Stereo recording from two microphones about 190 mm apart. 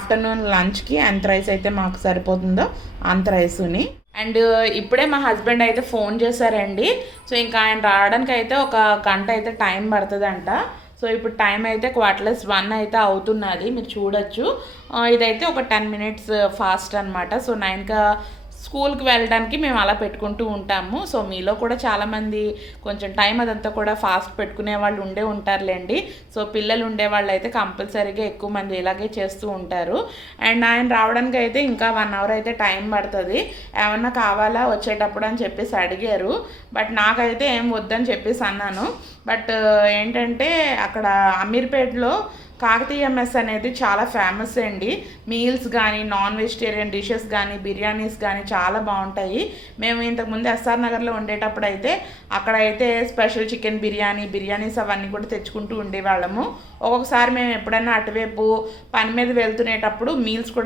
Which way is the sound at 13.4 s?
30° left (ahead or behind).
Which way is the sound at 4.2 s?
Centre (ahead or behind).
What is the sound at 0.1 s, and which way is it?
A woman's voice, 20° right (ahead or behind).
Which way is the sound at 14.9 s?
5° left (ahead or behind).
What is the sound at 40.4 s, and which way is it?
A woman's voice, 5° left (ahead or behind).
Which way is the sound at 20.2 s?
Centre (ahead or behind).